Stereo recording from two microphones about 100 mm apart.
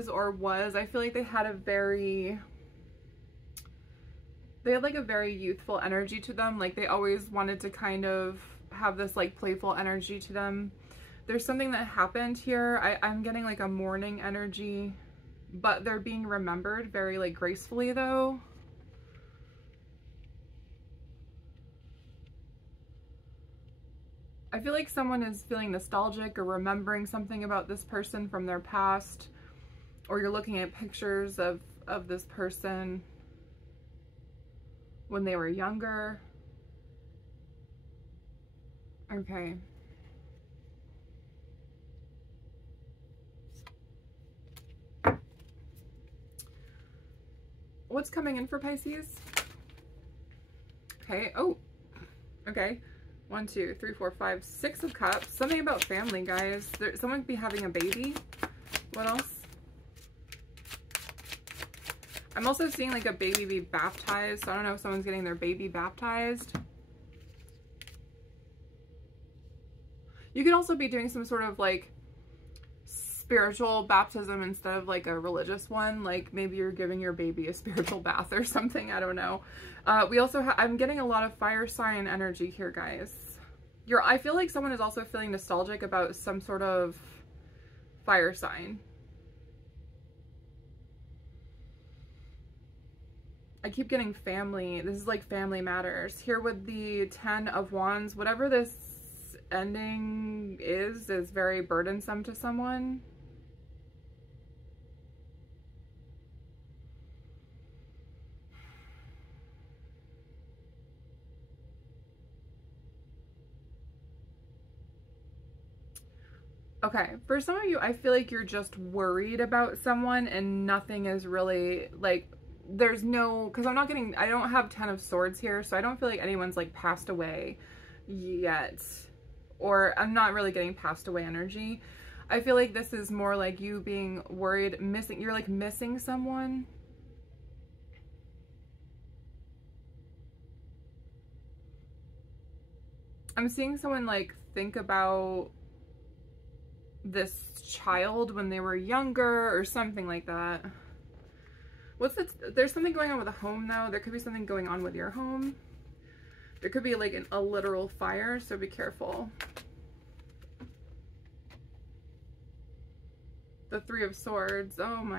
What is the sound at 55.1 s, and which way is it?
Speech, 5° left (ahead or behind).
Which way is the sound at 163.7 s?
30° left (ahead or behind).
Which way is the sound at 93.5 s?
25° left (ahead or behind).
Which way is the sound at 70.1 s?
25° left (ahead or behind).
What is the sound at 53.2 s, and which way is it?
Speech, 20° left (ahead or behind).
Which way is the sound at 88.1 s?
20° left (ahead or behind).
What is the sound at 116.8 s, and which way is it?
Speech, 20° left (ahead or behind).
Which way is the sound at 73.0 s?
20° left (ahead or behind).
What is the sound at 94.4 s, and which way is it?
Speech, 20° left (ahead or behind).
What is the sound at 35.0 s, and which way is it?
A woman's voice, 20° left (ahead or behind).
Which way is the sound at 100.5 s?
20° left (ahead or behind).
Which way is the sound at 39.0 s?
20° left (ahead or behind).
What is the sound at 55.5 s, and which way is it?
A woman's voice, 30° left (ahead or behind).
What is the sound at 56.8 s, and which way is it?
A woman's voice, 20° left (ahead or behind).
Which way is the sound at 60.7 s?
5° right (ahead or behind).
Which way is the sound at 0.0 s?
25° left (ahead or behind).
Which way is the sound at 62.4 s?
20° left (ahead or behind).